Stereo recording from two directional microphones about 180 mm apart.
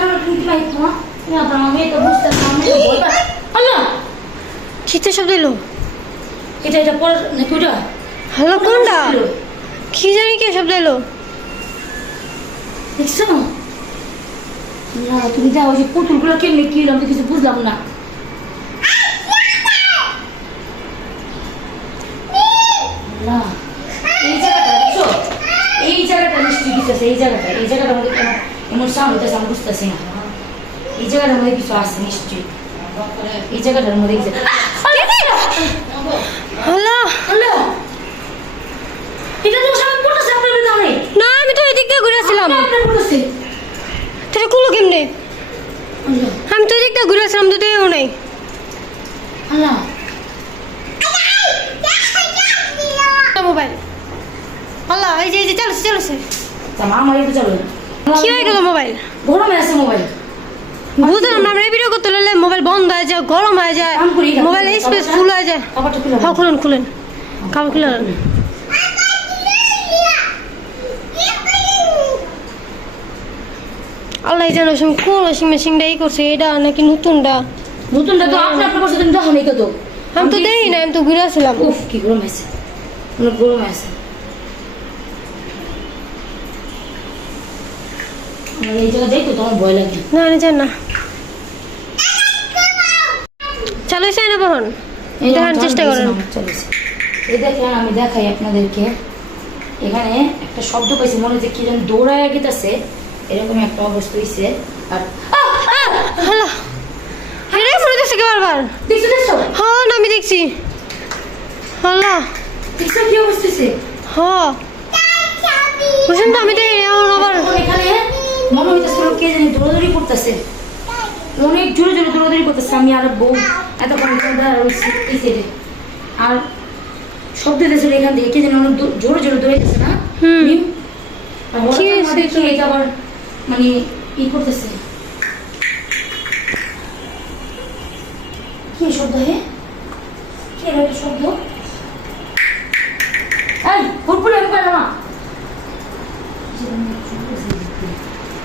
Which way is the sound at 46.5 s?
10° left (ahead or behind).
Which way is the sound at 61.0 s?
10° left (ahead or behind).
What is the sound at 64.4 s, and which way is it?
A woman's voice, 15° left (ahead or behind).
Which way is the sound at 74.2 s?
10° left (ahead or behind).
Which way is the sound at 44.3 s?
30° left (ahead or behind).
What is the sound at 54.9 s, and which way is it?
Speech, 5° right (ahead or behind).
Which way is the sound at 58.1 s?
5° left (ahead or behind).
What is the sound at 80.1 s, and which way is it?
A woman's voice, 10° left (ahead or behind).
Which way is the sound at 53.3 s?
5° right (ahead or behind).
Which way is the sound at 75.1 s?
Centre (ahead or behind).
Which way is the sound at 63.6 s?
15° left (ahead or behind).